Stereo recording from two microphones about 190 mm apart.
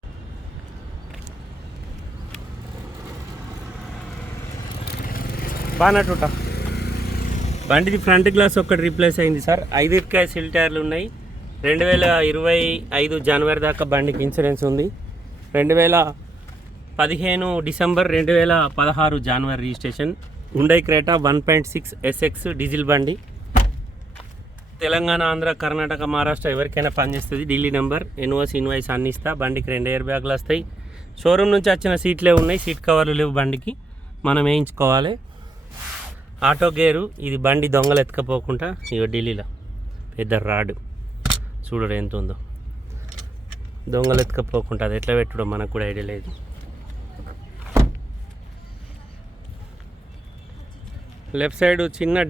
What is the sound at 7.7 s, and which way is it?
Speech, centre (ahead or behind).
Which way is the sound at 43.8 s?
20° right (ahead or behind).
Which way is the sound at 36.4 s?
5° right (ahead or behind).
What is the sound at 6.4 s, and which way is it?
Vehicle, 55° left (ahead or behind).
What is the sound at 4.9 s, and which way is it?
Vehicle, 50° left (ahead or behind).